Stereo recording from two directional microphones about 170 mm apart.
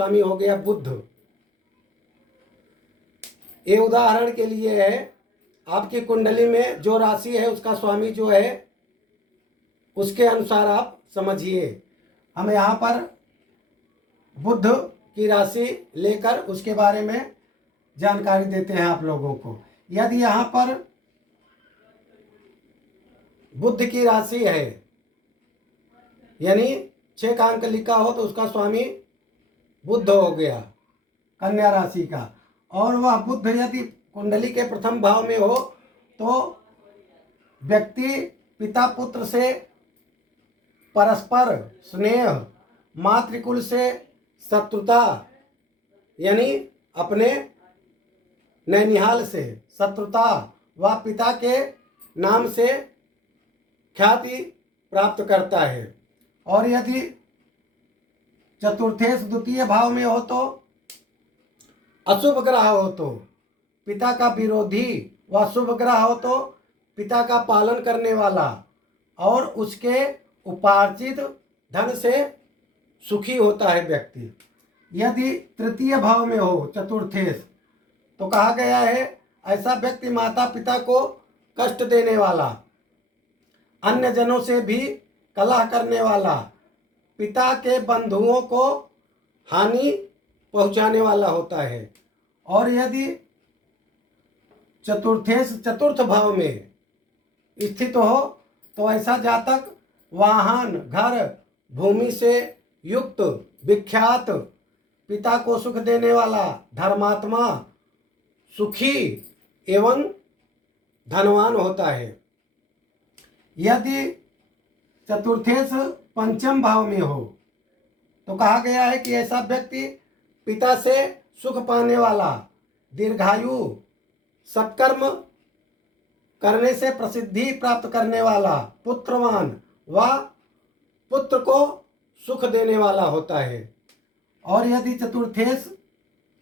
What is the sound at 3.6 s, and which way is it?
Speech, 30° right (ahead or behind).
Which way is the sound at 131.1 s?
25° right (ahead or behind).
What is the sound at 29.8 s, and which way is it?
Speech, 25° right (ahead or behind).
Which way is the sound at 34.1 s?
25° right (ahead or behind).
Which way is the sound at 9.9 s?
30° right (ahead or behind).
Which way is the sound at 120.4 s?
25° right (ahead or behind).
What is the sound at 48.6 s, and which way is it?
Speech, 30° right (ahead or behind).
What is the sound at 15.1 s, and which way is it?
Speech, 25° right (ahead or behind).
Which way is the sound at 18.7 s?
10° right (ahead or behind).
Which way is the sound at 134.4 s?
10° right (ahead or behind).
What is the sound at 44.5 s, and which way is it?
Speech, 25° right (ahead or behind).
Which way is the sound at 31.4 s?
10° right (ahead or behind).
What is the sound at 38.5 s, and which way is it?
Speech, 20° right (ahead or behind).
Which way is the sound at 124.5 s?
25° right (ahead or behind).